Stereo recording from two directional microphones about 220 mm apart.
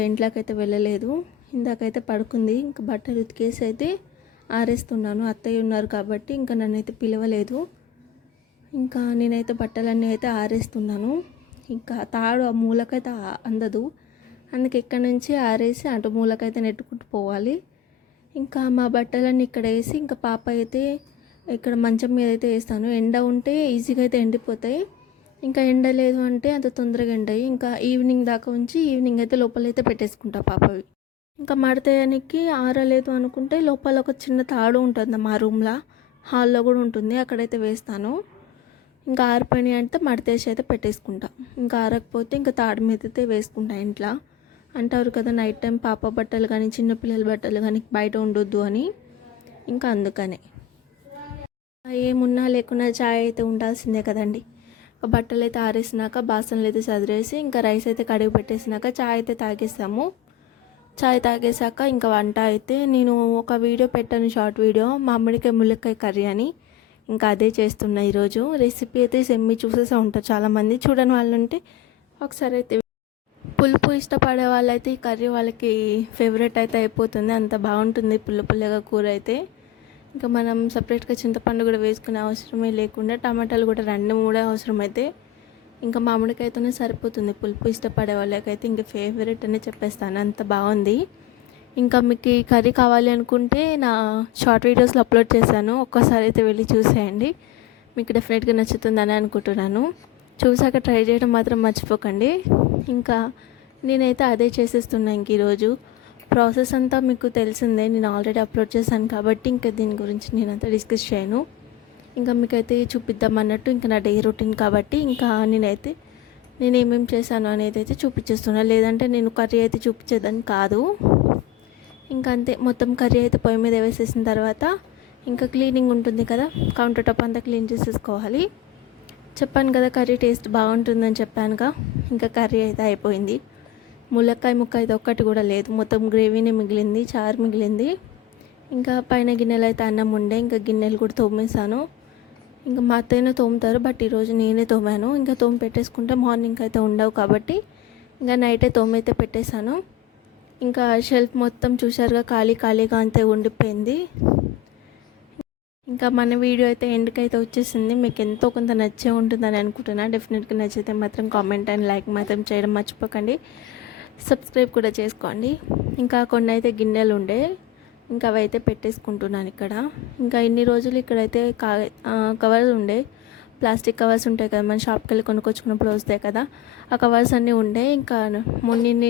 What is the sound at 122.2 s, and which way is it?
A woman's voice, 45° left (ahead or behind).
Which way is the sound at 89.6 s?
45° left (ahead or behind).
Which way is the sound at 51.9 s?
40° left (ahead or behind).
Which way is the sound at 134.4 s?
45° left (ahead or behind).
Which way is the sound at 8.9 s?
40° left (ahead or behind).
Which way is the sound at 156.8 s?
50° left (ahead or behind).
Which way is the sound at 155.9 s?
50° left (ahead or behind).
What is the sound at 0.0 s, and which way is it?
A woman's voice, 40° left (ahead or behind).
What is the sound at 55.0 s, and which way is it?
A woman's voice, 50° left (ahead or behind).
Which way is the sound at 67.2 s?
50° left (ahead or behind).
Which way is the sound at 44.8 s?
45° left (ahead or behind).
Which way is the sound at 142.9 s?
50° left (ahead or behind).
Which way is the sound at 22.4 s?
40° left (ahead or behind).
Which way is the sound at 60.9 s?
50° left (ahead or behind).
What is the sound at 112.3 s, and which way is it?
A woman's voice, 50° left (ahead or behind).